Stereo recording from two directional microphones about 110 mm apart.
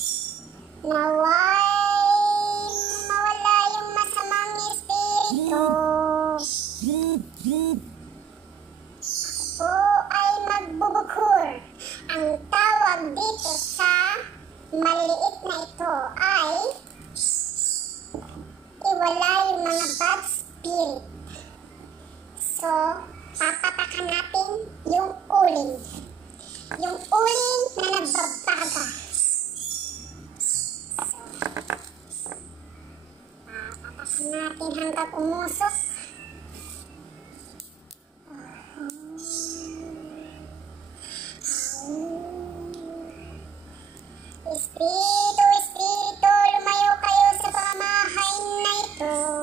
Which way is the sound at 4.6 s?
15° left (ahead or behind).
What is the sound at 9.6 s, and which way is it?
Music, 10° right (ahead or behind).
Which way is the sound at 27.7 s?
15° left (ahead or behind).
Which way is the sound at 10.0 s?
10° left (ahead or behind).